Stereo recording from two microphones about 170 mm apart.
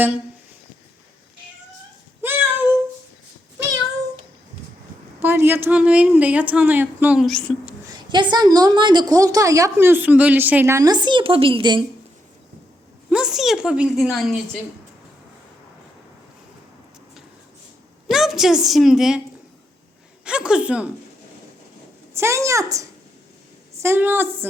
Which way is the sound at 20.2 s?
5° right (ahead or behind).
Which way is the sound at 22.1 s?
15° right (ahead or behind).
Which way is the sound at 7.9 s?
25° right (ahead or behind).